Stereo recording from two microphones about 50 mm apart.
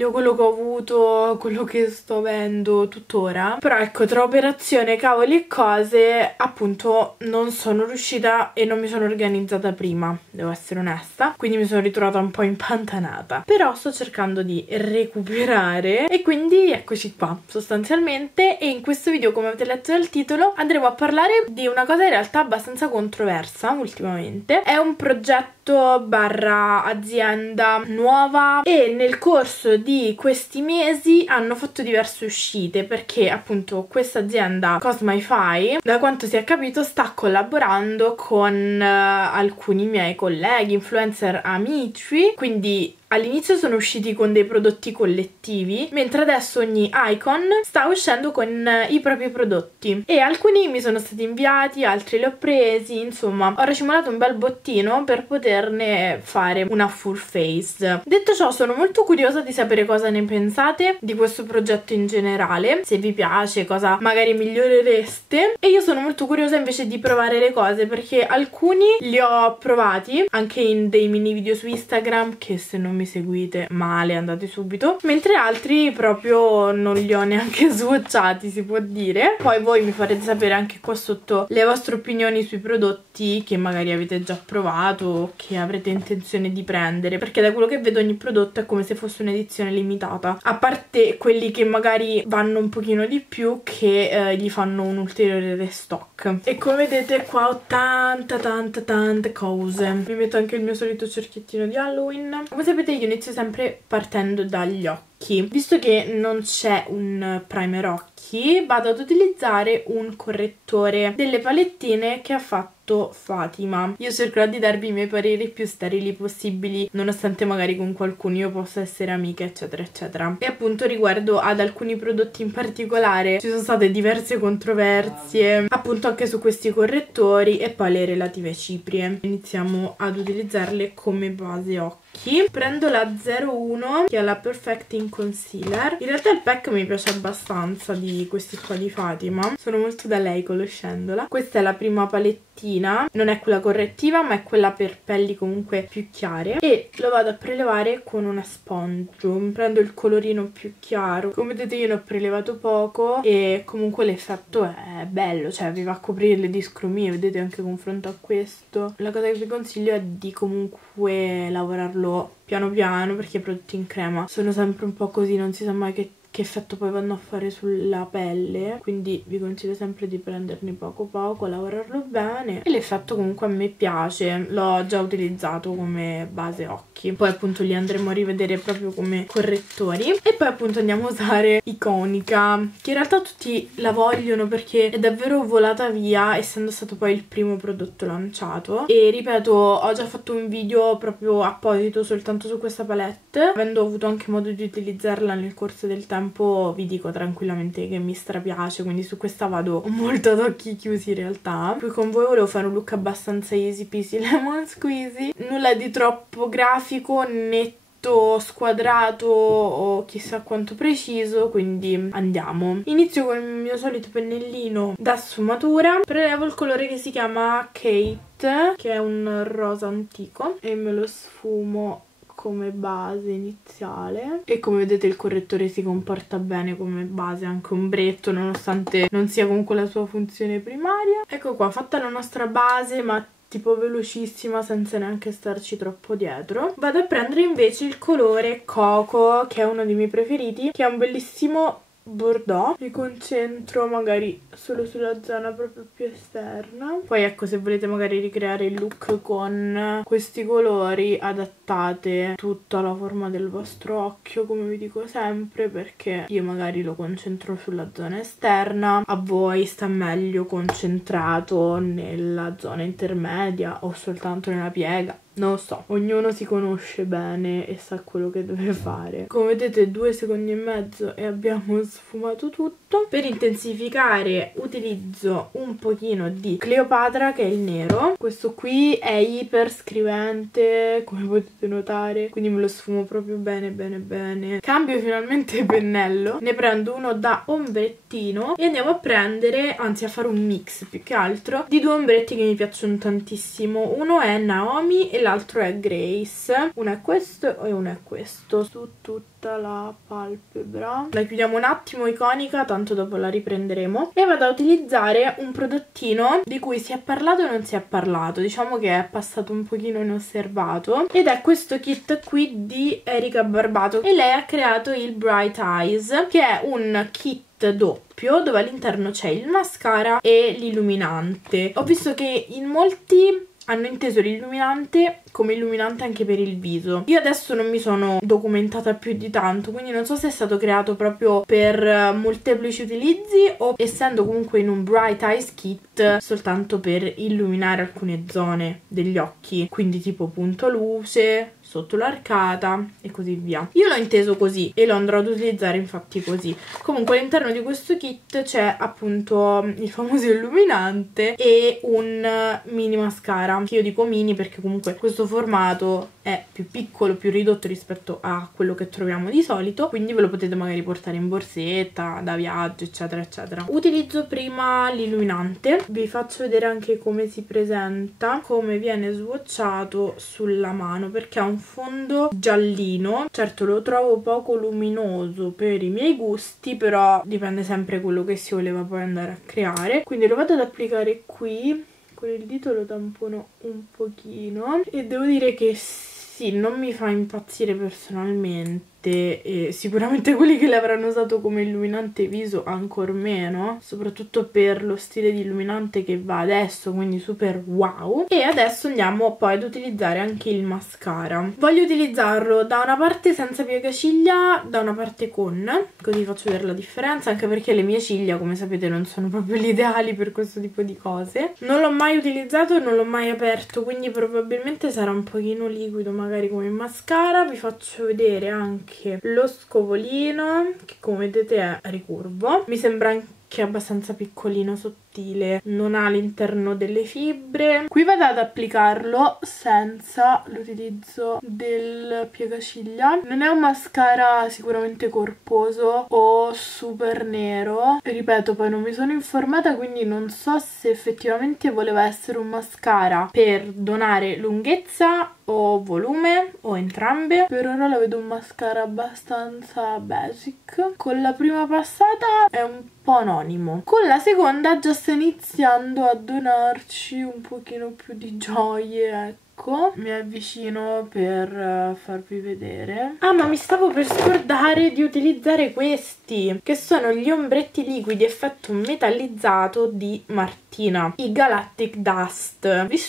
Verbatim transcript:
quello che ho avuto, quello che sto avendo tuttora. Però ecco, tra operazione, cavoli e cose, appunto non sono riuscita e non mi sono organizzata prima, devo essere onesta, quindi mi sono ritrovata un po' impantanata. Però sto cercando di recuperare e quindi eccoci qua sostanzialmente. E in questo video, come avete letto dal titolo, andremo a parlare di una cosa in realtà abbastanza controversa ultimamente. È un progetto barra azienda nuova e nel corso di questi mesi hanno fatto diverse uscite, perché appunto questa azienda Cosmify, da quanto si è capito, sta collaborando con uh, alcuni miei colleghi influencer amici, quindi all'inizio sono usciti con dei prodotti collettivi, mentre adesso ogni icon sta uscendo con i propri prodotti e alcuni mi sono stati inviati, altri li ho presi, insomma ho racimolato un bel bottino per poterne fare una full face. Detto ciò, sono molto curiosa di sapere cosa ne pensate di questo progetto in generale, se vi piace, cosa magari migliorereste, e io sono molto curiosa invece di provare le cose, perché alcuni li ho provati anche in dei mini video su Instagram, che se non mi mi seguite male andate subito, mentre altri proprio non li ho neanche swatchati, si può dire. Poi voi mi farete sapere anche qua sotto le vostre opinioni sui prodotti che magari avete già provato o che avrete intenzione di prendere, perché da quello che vedo ogni prodotto è come se fosse un'edizione limitata, a parte quelli che magari vanno un pochino di più, che eh, gli fanno un ulteriore restock. E come vedete qua ho tanta tanta tante cose. Mi metto anche il mio solito cerchiettino di Halloween. Come sapete io inizio sempre partendo dagli occhi. Visto che non c'è un primer occhi, vado ad utilizzare un correttore delle palettine che ha fatto Fatima. Io cercherò di darvi i miei pareri più sterili possibili, nonostante magari con qualcuno io possa essere amica eccetera eccetera. E appunto riguardo ad alcuni prodotti in particolare ci sono state diverse controversie appunto anche su questi correttori e poi le relative ciprie. Iniziamo ad utilizzarle come base occhi. Prendo la zero uno che è la Perfecting Concealer. In realtà il pack mi piace abbastanza di questi qua di Fatima, sono molto da lei conoscendola. Questa è la prima palettina, non è quella correttiva ma è quella per pelli comunque più chiare, e lo vado a prelevare con una sponge. Prendo il colorino più chiaro, come vedete io ne ho prelevato poco e comunque l'effetto è bello, cioè vi va a coprire le discromie, vedete, anche confronto a questo. La cosa che vi consiglio è di comunque lavorarlo piano piano, perché i prodotti in crema sono sempre un po' così, non si sa mai che che effetto poi vanno a fare sulla pelle, quindi vi consiglio sempre di prenderne poco poco, lavorarlo bene, e l'effetto comunque a me piace, l'ho già utilizzato come base occhi, poi appunto li andremo a rivedere proprio come correttori. E poi appunto andiamo a usare Iconica, che in realtà tutti la vogliono perché è davvero volata via, essendo stato poi il primo prodotto lanciato. E ripeto, ho già fatto un video proprio apposito soltanto su questa palette, avendo avuto anche modo di utilizzarla nel corso del tempo vi dico tranquillamente che mi strapiace, quindi su questa vado molto ad occhi chiusi in realtà. Qui con voi volevo fare un look abbastanza easy peasy lemon squeezy, nulla di troppo grafico, netto, squadrato o chissà quanto preciso, quindi andiamo. Inizio con il mio solito pennellino da sfumatura, prelevo il colore che si chiama Kate, che è un rosa antico, e me lo sfumo come base iniziale. E come vedete il correttore si comporta bene come base, anche ombretto, nonostante non sia comunque la sua funzione primaria. Ecco qua, fatta la nostra base, ma tipo velocissima, senza neanche starci troppo dietro. Vado a prendere invece il colore Coco, che è uno dei miei preferiti, che è un bellissimo bordeaux. Mi concentro magari solo sulla zona proprio più esterna esterna. Poi ecco, se volete magari ricreare il look con questi colori, adattate tutta la forma del vostro occhio, come vi dico sempre, perché io magari lo concentro sulla zona esterna, a voi sta meglio concentrato nella zona intermedia o soltanto nella piega. Non lo so, ognuno si conosce bene e sa quello che deve fare. Come vedete, due secondi e mezzo e abbiamo sfumato tutto. Per intensificare utilizzo un pochino di Cleopatra, che è il nero. Questo qui è iper scrivente, come potete notare, quindi me lo sfumo proprio bene bene bene. Cambio finalmente il pennello, ne prendo uno da ombrettino e andiamo a prendere, anzi a fare un mix più che altro, di due ombretti che mi piacciono tantissimo. Uno è Naomi e l'altro è Grace. Uno è questo e uno è questo, su tutta la palpebra. La chiudiamo un attimo iconica, tanto dopo la riprenderemo. E vado a utilizzare un prodottino di cui si è parlato e non si è parlato, diciamo che è passato un pochino inosservato, ed è questo kit qui di Erika Barbato, e lei ha creato il Bright Eyes, che è un kit doppio dove all'interno c'è il mascara e l'illuminante. Ho visto che in molti hanno inteso l'illuminante come illuminante anche per il viso. Io adesso non mi sono documentata più di tanto, quindi non so se è stato creato proprio per molteplici utilizzi o, essendo comunque in un Bright Eyes Kit, soltanto per illuminare alcune zone degli occhi, quindi tipo punto luce, sotto l'arcata e così via. Io l'ho inteso così e lo andrò ad utilizzare infatti così. Comunque all'interno di questo kit c'è appunto il famoso illuminante e un mini mascara, che io dico mini perché comunque questo formato è più piccolo, più ridotto rispetto a quello che troviamo di solito, quindi ve lo potete magari portare in borsetta, da viaggio eccetera eccetera. Utilizzo prima l'illuminante, vi faccio vedere anche come si presenta, come viene swatchato sulla mano, perché ha un fondo giallino. Certo lo trovo poco luminoso per i miei gusti, però dipende sempre da quello che si voleva poi andare a creare. Quindi lo vado ad applicare qui, con il dito lo tampono un pochino e devo dire che sì, non mi fa impazzire personalmente, e sicuramente quelli che l'avranno usato come illuminante viso ancor meno, soprattutto per lo stile di illuminante che va adesso, quindi super wow. E adesso andiamo poi ad utilizzare anche il mascara. Voglio utilizzarlo da una parte senza piegaciglia, da una parte con, così faccio vedere la differenza, anche perché le mie ciglia, come sapete, non sono proprio le ideali per questo tipo di cose. Non l'ho mai utilizzato e non l'ho mai aperto, quindi probabilmente sarà un pochino liquido magari come mascara. Vi faccio vedere anche lo scovolino, che come vedete è ricurvo, mi sembra anche abbastanza piccolino, sottile, non ha all'interno delle fibre. Qui vado ad applicarlo senza l'utilizzo del piegaciglia. Non è un mascara sicuramente corposo o super nero, ripeto, poi non mi sono informata, quindi non so se effettivamente voleva essere un mascara per donare lunghezza o volume o entrambe. Per ora la vedo un mascara abbastanza basic. Con la prima passata è un po' anonimo, con la seconda già sta iniziando a donarci un pochino più di gioie, ecco. Mi avvicino per farvi vedere. Ah, ma mi stavo per scordare di utilizzare questi, che sono gli ombretti liquidi effetto metallizzato di Martina, i Galactic Dust. Vi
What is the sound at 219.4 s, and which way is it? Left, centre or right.
Speech, centre.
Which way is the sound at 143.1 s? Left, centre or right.
Right.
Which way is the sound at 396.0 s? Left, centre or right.
Centre.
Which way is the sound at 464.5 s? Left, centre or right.
Centre.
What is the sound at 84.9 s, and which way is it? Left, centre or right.
Speech, right.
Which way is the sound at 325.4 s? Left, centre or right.
Right.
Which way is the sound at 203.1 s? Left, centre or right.
Centre.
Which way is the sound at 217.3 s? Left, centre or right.
Centre.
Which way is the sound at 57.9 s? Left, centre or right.
Centre.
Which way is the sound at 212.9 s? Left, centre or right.
Centre.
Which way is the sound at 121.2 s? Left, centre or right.
Centre.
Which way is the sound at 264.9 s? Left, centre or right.
Centre.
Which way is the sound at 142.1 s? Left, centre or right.
Centre.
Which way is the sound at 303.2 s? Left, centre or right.
Centre.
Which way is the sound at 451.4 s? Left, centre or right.
Centre.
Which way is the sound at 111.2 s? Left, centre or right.
Centre.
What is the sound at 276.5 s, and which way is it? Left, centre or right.
Speech, centre.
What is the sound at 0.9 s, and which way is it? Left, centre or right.
Speech, centre.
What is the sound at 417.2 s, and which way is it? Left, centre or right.
Speech, centre.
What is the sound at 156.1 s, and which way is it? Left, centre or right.
Speech, centre.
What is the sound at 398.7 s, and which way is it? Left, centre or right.
Speech, centre.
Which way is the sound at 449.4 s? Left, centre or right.
Centre.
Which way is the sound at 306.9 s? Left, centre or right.
Centre.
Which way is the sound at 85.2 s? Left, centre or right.
Centre.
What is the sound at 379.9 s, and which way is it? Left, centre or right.
Speech, centre.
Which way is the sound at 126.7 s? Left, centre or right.
Centre.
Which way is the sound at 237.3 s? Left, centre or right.
Right.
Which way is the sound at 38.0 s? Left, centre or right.
Centre.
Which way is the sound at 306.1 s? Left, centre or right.
Centre.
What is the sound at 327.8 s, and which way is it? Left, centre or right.
Speech, centre.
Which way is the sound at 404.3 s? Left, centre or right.
Centre.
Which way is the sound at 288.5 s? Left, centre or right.
Centre.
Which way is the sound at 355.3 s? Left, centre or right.
Centre.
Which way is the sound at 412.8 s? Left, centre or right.
Centre.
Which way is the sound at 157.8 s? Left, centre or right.
Centre.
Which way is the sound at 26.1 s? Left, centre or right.
Centre.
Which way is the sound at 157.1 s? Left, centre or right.
Centre.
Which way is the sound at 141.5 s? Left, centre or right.
Centre.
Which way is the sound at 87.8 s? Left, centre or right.
Centre.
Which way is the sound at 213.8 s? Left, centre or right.
Right.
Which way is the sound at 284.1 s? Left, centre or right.
Centre.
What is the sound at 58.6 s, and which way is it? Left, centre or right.
A woman's voice, centre.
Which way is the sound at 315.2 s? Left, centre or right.
Centre.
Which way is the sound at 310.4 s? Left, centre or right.
Centre.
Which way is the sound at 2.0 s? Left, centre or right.
Centre.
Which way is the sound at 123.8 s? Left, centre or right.
Centre.